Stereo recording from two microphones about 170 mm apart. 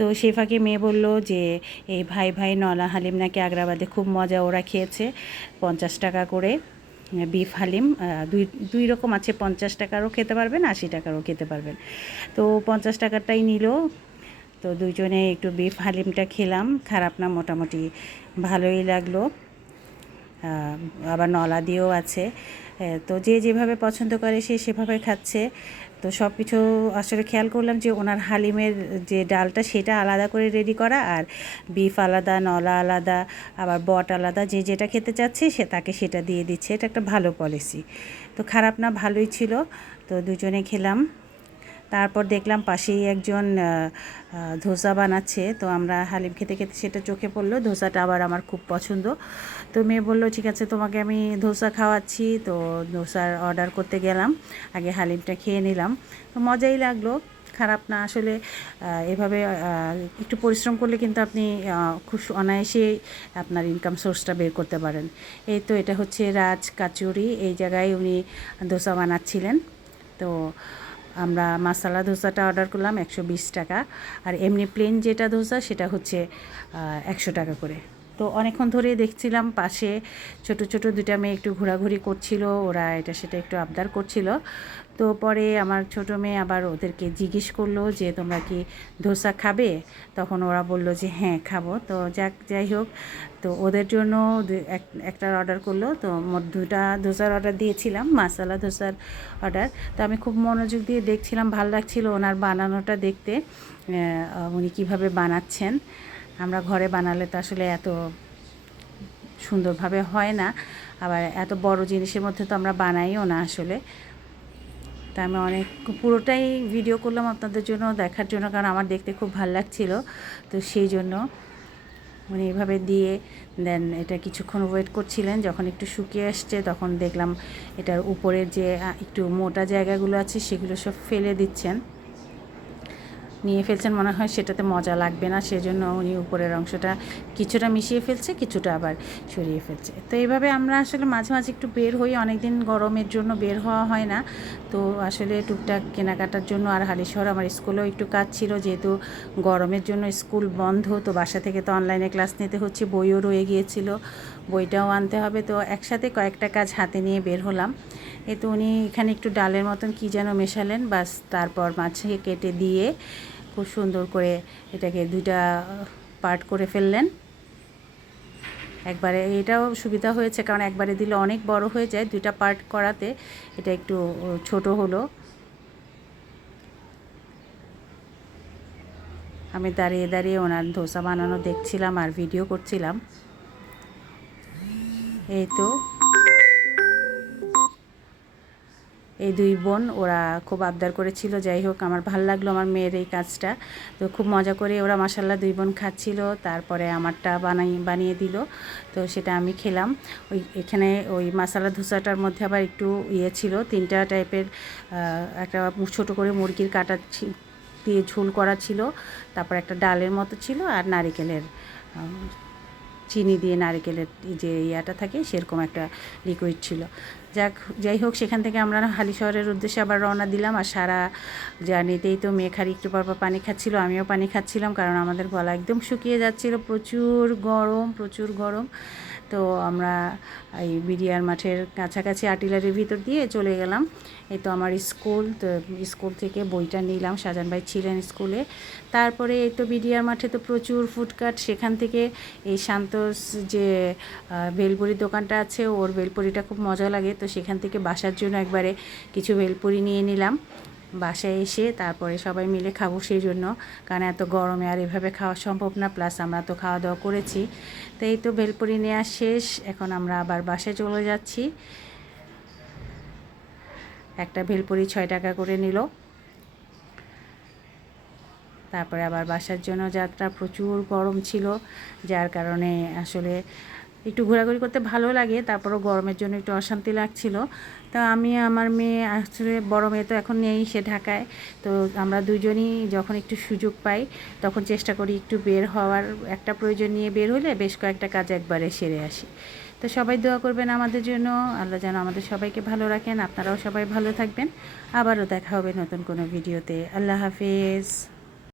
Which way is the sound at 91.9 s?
10° right (ahead or behind).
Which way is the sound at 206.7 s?
5° left (ahead or behind).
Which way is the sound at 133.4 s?
5° right (ahead or behind).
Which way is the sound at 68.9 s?
5° right (ahead or behind).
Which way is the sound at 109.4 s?
Centre (ahead or behind).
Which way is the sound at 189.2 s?
Centre (ahead or behind).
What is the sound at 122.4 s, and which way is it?
A woman's voice, centre (ahead or behind).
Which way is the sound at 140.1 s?
5° right (ahead or behind).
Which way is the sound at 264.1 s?
5° right (ahead or behind).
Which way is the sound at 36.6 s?
5° right (ahead or behind).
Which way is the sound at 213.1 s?
10° left (ahead or behind).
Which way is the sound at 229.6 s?
5° right (ahead or behind).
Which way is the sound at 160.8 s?
Centre (ahead or behind).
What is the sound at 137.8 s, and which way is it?
Speech, centre (ahead or behind).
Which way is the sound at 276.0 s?
5° right (ahead or behind).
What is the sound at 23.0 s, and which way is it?
Speech, centre (ahead or behind).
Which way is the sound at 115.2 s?
5° right (ahead or behind).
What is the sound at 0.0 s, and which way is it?
Speech, centre (ahead or behind).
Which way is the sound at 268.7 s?
5° right (ahead or behind).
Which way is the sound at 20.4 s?
5° right (ahead or behind).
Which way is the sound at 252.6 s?
Centre (ahead or behind).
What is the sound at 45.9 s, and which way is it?
A woman's voice, 5° right (ahead or behind).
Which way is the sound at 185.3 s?
Centre (ahead or behind).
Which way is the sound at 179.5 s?
Centre (ahead or behind).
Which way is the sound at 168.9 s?
Centre (ahead or behind).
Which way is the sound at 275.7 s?
15° right (ahead or behind).